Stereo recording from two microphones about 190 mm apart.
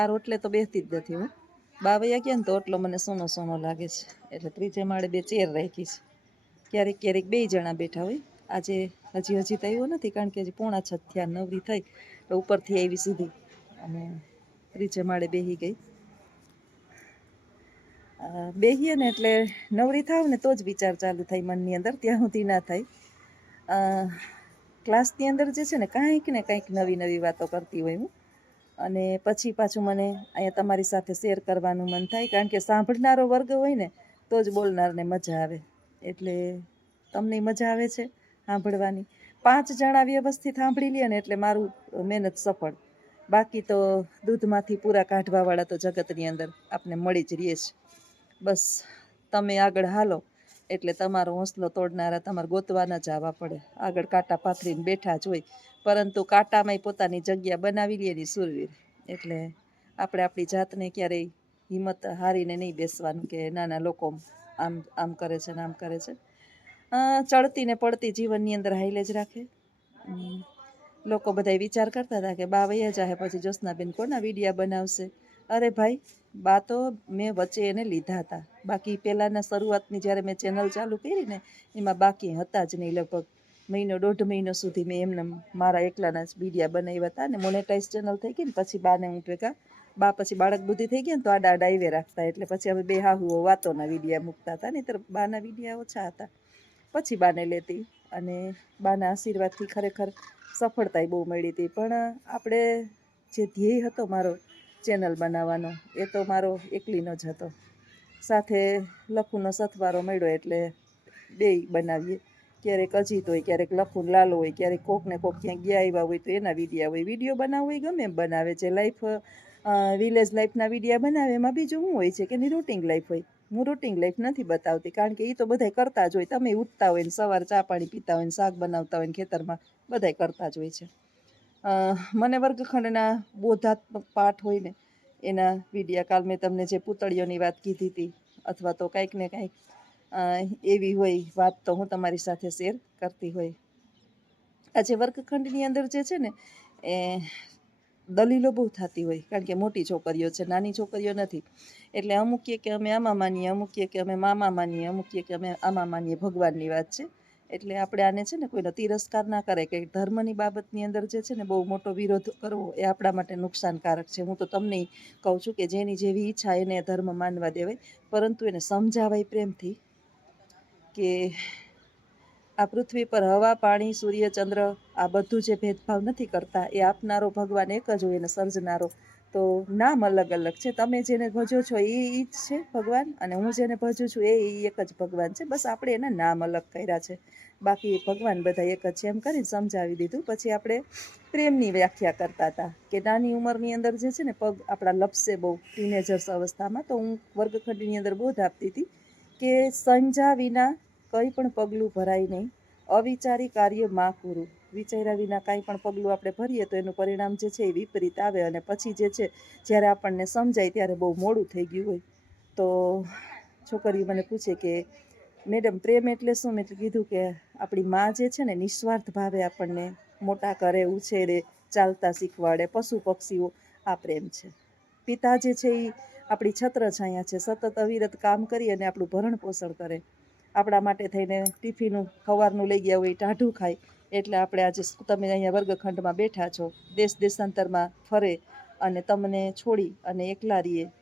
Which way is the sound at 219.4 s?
15° left (ahead or behind).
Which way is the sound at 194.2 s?
10° left (ahead or behind).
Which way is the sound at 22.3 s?
20° left (ahead or behind).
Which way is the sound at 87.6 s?
5° left (ahead or behind).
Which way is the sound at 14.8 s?
5° left (ahead or behind).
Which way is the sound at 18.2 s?
15° left (ahead or behind).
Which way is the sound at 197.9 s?
20° left (ahead or behind).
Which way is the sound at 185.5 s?
10° left (ahead or behind).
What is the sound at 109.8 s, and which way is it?
Speech, 10° left (ahead or behind).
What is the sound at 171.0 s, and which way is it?
A woman's voice, 5° left (ahead or behind).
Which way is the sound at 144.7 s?
5° left (ahead or behind).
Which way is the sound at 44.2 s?
20° left (ahead or behind).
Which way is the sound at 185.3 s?
20° left (ahead or behind).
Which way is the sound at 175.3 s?
5° left (ahead or behind).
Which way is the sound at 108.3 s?
15° left (ahead or behind).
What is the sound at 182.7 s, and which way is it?
Speech, 10° left (ahead or behind).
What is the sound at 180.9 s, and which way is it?
Speech, 20° left (ahead or behind).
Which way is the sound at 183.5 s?
20° left (ahead or behind).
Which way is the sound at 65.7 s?
5° left (ahead or behind).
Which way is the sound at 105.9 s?
20° left (ahead or behind).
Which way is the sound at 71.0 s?
5° left (ahead or behind).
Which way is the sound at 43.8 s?
10° left (ahead or behind).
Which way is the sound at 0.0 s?
5° left (ahead or behind).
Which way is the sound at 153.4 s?
Centre (ahead or behind).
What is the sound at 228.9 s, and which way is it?
Speech, 5° left (ahead or behind).